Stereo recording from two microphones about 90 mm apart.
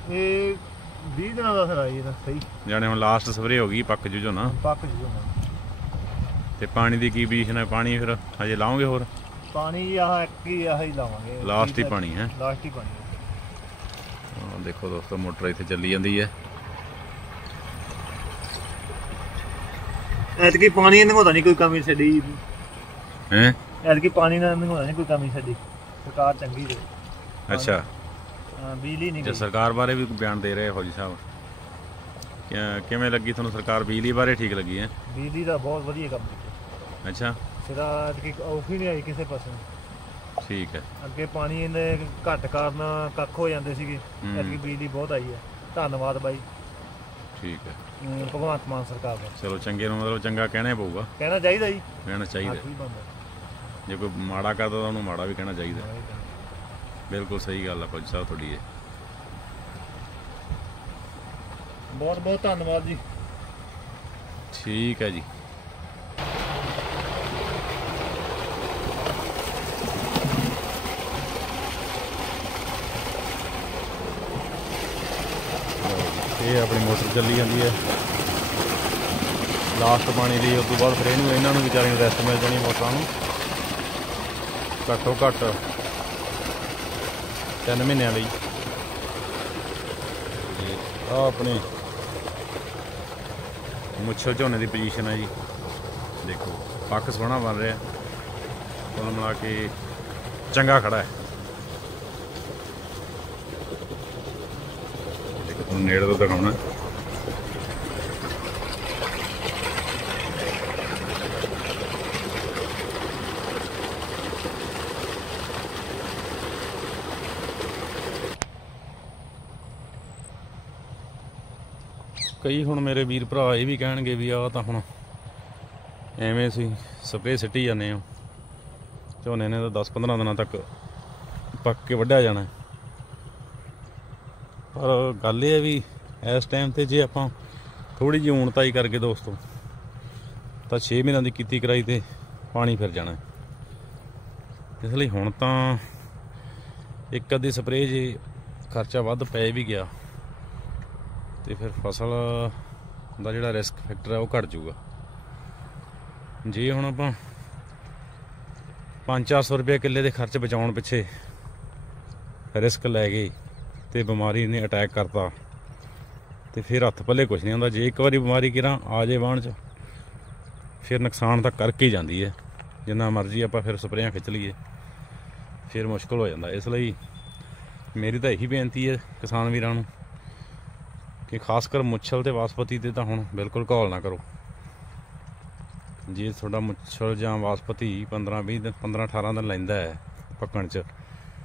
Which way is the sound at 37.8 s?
30° left (ahead or behind).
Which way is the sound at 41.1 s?
25° left (ahead or behind).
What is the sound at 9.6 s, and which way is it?
Speech, 35° left (ahead or behind).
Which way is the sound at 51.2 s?
30° left (ahead or behind).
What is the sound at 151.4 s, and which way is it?
A man's voice, 15° left (ahead or behind).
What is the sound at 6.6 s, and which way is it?
Speech, 15° left (ahead or behind).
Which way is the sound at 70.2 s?
15° left (ahead or behind).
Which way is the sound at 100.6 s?
25° left (ahead or behind).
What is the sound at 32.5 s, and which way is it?
Speech, 20° left (ahead or behind).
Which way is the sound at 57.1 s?
20° left (ahead or behind).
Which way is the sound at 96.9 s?
20° left (ahead or behind).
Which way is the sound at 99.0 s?
15° left (ahead or behind).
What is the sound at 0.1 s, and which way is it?
Speech, 35° left (ahead or behind).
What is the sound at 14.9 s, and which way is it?
Speech, 10° left (ahead or behind).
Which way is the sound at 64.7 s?
15° left (ahead or behind).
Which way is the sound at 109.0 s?
15° right (ahead or behind).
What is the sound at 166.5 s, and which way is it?
Speech, 35° left (ahead or behind).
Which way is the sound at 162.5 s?
35° left (ahead or behind).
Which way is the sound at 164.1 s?
45° left (ahead or behind).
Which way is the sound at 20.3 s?
25° right (ahead or behind).